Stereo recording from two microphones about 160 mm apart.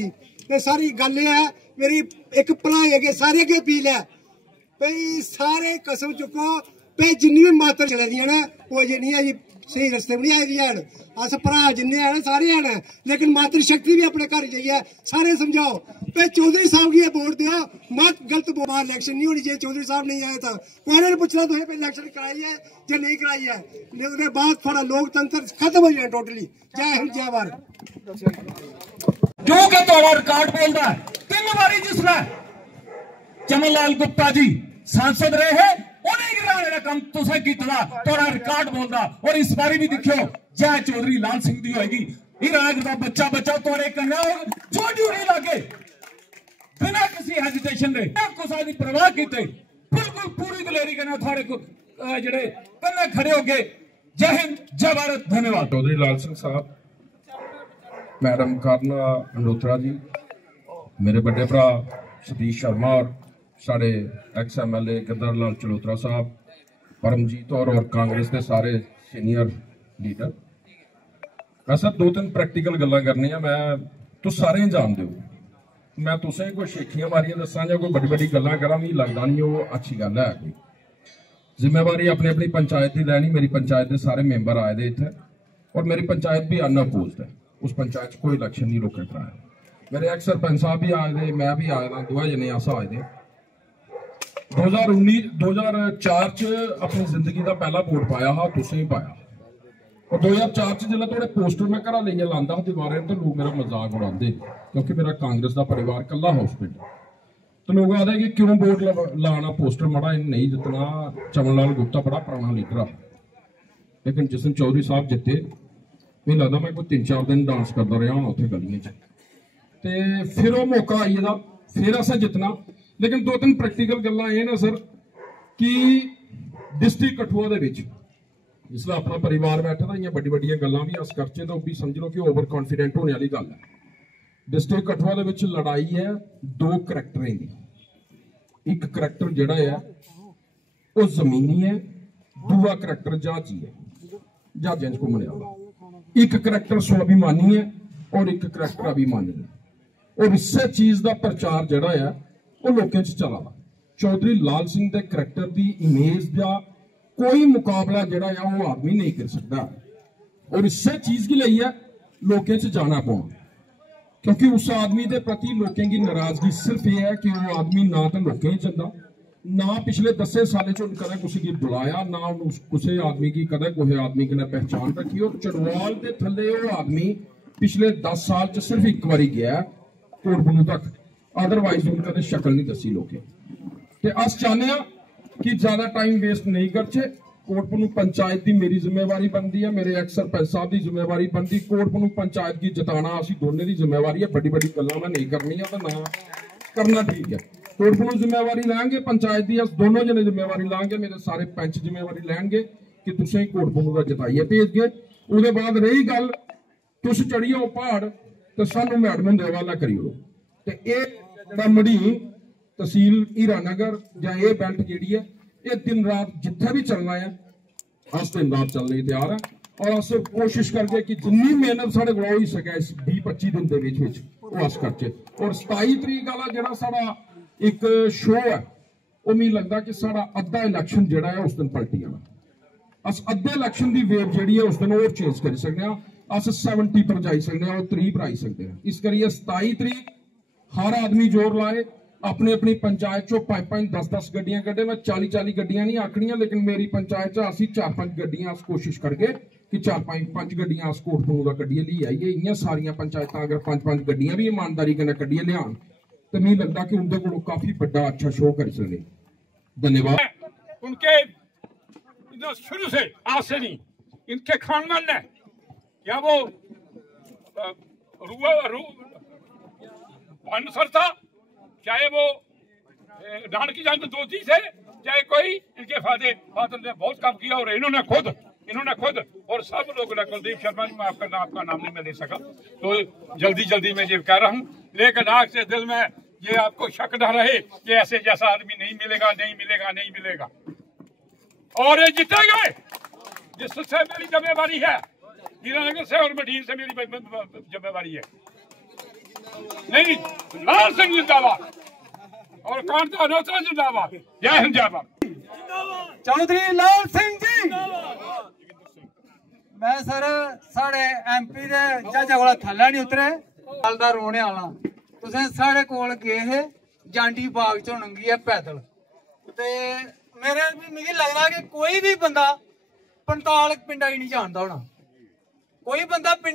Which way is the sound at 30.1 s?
10° right (ahead or behind).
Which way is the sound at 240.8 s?
10° left (ahead or behind).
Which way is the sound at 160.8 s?
10° left (ahead or behind).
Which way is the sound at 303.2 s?
5° right (ahead or behind).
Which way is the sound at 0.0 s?
25° right (ahead or behind).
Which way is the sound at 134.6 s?
5° left (ahead or behind).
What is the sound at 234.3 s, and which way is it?
Speech, 15° left (ahead or behind).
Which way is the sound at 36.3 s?
10° right (ahead or behind).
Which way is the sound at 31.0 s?
15° left (ahead or behind).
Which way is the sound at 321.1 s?
5° right (ahead or behind).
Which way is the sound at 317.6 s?
5° right (ahead or behind).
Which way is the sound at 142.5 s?
Centre (ahead or behind).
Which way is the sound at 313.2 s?
15° left (ahead or behind).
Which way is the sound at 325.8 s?
5° right (ahead or behind).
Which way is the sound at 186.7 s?
5° left (ahead or behind).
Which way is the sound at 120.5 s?
10° left (ahead or behind).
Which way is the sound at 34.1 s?
15° left (ahead or behind).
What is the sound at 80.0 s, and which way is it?
A man's voice, 10° left (ahead or behind).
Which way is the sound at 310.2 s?
15° right (ahead or behind).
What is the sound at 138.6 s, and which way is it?
A man's voice, centre (ahead or behind).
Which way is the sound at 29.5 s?
10° left (ahead or behind).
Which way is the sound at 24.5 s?
25° right (ahead or behind).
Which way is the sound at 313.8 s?
5° left (ahead or behind).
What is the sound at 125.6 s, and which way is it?
A man's voice, 10° left (ahead or behind).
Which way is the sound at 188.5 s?
20° right (ahead or behind).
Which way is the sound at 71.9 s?
5° left (ahead or behind).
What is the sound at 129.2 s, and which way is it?
A man's voice, 10° left (ahead or behind).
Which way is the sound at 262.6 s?
5° left (ahead or behind).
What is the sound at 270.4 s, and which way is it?
Speech, centre (ahead or behind).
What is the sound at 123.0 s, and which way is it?
A man's voice, 10° left (ahead or behind).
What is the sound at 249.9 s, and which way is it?
Speech, 10° left (ahead or behind).